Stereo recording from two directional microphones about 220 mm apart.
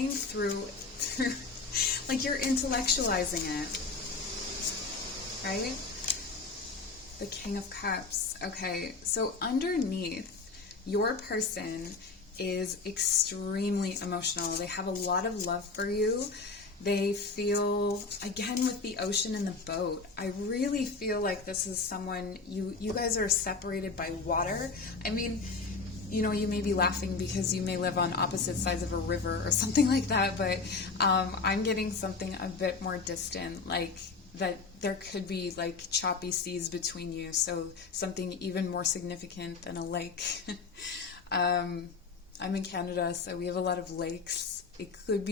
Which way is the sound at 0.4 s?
45° left (ahead or behind).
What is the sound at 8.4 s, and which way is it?
Speech, 45° left (ahead or behind).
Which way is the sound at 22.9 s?
45° left (ahead or behind).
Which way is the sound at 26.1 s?
40° left (ahead or behind).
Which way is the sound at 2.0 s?
45° left (ahead or behind).